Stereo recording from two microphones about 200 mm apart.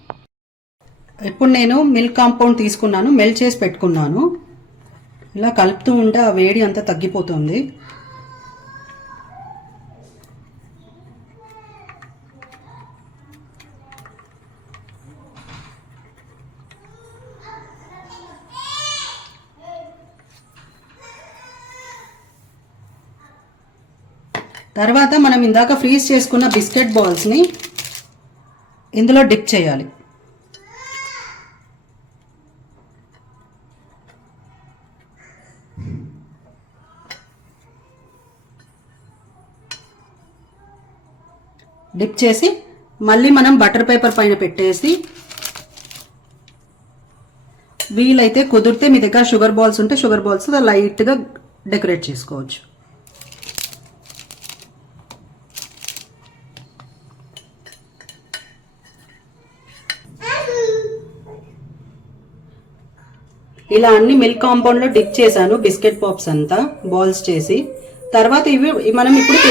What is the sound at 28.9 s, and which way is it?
A woman's voice, 30° left (ahead or behind).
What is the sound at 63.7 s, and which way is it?
A woman's voice, 10° left (ahead or behind).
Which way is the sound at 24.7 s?
35° left (ahead or behind).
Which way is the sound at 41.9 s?
20° left (ahead or behind).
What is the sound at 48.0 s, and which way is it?
Speech, 30° left (ahead or behind).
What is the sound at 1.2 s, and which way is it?
Speech, 40° left (ahead or behind).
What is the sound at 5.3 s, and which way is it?
Speech, 25° left (ahead or behind).